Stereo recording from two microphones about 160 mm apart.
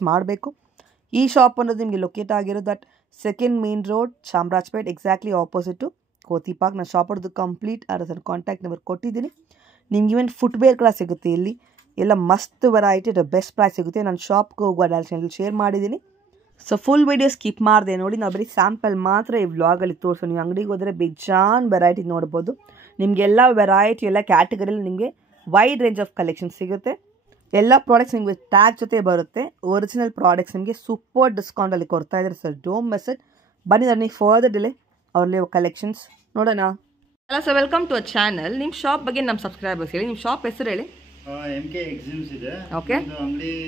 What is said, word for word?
ಮಾಡಬೇಕು. ಈ ಶಾಪ್ ಅನ್ನೋದು ನಿಮಗೆ ಲೊಕೇಟ್ ಆಗಿರೋದು that second main road Chamarajpet exactly ಆಪೋಸಿಟು ಕೋತಿ ಪಾರ್ಕ್. ನಾನು ಶಾಪ್ ಅವ್ರದ್ದು ಕಂಪ್ಲೀಟ್ ಅದರ ಕಾಂಟ್ಯಾಕ್ಟ್ ನಂಬರ್ ಕೊಟ್ಟಿದ್ದೀನಿ. ನಿಮ್ಗೆ ಇವನ್ ಫುಟ್ವೇರ್ ಕೂಡ ಸಿಗುತ್ತೆ ಇಲ್ಲಿ, ಎಲ್ಲ ಮಸ್ತ್ ವೆರೈಟಿ ಬೆಸ್ಟ್ ಪ್ರೈಸ್ ಸಿಗುತ್ತೆ. ನಾನು ಶಾಪ್ಗೆ ಹೋಗುವ ಡೈರೆಕ್ಷನಲ್ಲಿ ಶೇರ್ ಮಾಡಿದ್ದೀನಿ. ಸೊ ಫುಲ್ ವೀಡಿಯೋ ಸ್ಕಿಪ್ ಮಾಡಿದೆ ನೋಡಿ. ನಾವು ಬರೀ ಸ್ಯಾಂಪಲ್ ಮಾತ್ರ ಈ ವ್ಲಾಗಲ್ಲಿ ತೋರಿಸೋ. ನೀವು ಅಂಗಡಿಗೆ ಹೋದರೆ ಬೇಜಾನ್ ವೆರೈಟಿ ನೋಡ್ಬೋದು. ನಿಮಗೆಲ್ಲ ವೆರೈಟಿ ಎಲ್ಲ ಕ್ಯಾಟಗರಿಯಲ್ಲಿ ನಿಮಗೆ ವೈಡ್ ರೇಂಜ್ ಆಫ್ ಕಲೆಕ್ಷನ್ ಸಿಗುತ್ತೆ. ಎಲ್ಲ ಪ್ರಾಡಕ್ಟ್ಸ್ ನಿಮಗೆ ಟ್ಯಾಗ್ ಜೊತೆ ಬರುತ್ತೆ. ಒರಿಜಿನಲ್ ಪ್ರಾಡಕ್ಟ್ಸ್ ನಿಮಗೆ ಸೂಪರ್ ಡಿಸ್ಕೌಂಟಲ್ಲಿ ಕೊಡ್ತಾ ಇದ್ದಾರೆ ಸರ್. Don't miss it. ಬನ್ನಿ ನನಗೆ ಫರ್ದರ್ ಡಿಲೇ ಅವ್ರಲ್ಲಿ ಕಲೆಕ್ಷನ್ಸ್ ನೋಡೋಣ. ಅಲ್ಲ sir, welcome to a channel. ನಿಮ್ಮ ಶಾಪ್ ಬಗ್ಗೆ ನಮ್ಮ ಸಬ್ಸ್ಕ್ರೈಬರ್ಸ್ ಹೇಳಿ, ನಿಮ್ಮ ಶಾಪ್ ಹೆಸರು ಹೇಳಿ. ಎಂ ಕೆ ಎಕ್ಸಿಮ್ಸ್ ಇದೆ. ಓಕೆ. ಅಂಗಡಿ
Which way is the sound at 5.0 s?
15° right (ahead or behind).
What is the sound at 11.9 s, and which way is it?
Speech, centre (ahead or behind).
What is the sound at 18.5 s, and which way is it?
Speech, 25° right (ahead or behind).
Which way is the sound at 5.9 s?
25° right (ahead or behind).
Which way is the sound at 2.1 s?
Centre (ahead or behind).